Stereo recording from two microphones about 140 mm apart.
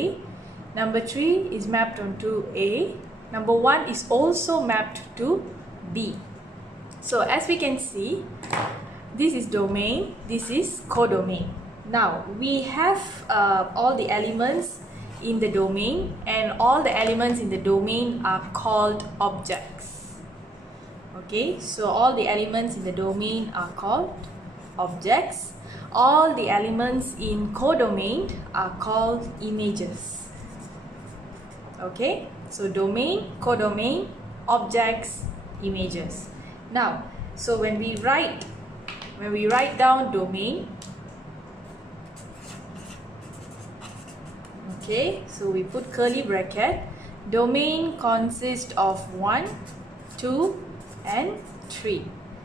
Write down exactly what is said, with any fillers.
Number three is mapped onto A. Number one is also mapped to B. So as we can see, this is domain, this is codomain. Now we have uh, all the elements in the domain, and all the elements in the domain are called objects. Okay, so all the elements in the domain are called objects. All the elements in codomain are called images. Okay, so domain, codomain, objects, images. Now, so when we write, when we write down domain, okay, so we put curly bracket. Domain consists of one, two, and three.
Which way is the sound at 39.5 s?
15° right (ahead or behind).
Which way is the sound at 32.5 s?
20° right (ahead or behind).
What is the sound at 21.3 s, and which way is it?
A woman's voice, 30° right (ahead or behind).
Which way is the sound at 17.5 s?
10° right (ahead or behind).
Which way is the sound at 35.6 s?
15° right (ahead or behind).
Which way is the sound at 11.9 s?
25° right (ahead or behind).